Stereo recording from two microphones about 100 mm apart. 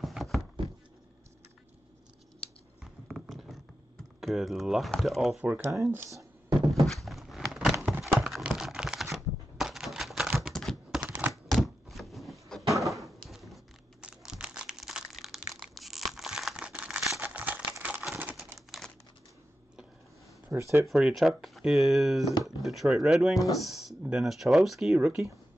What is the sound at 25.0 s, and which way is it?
Speech, 20° right (ahead or behind).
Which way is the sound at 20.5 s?
25° right (ahead or behind).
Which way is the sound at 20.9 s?
5° right (ahead or behind).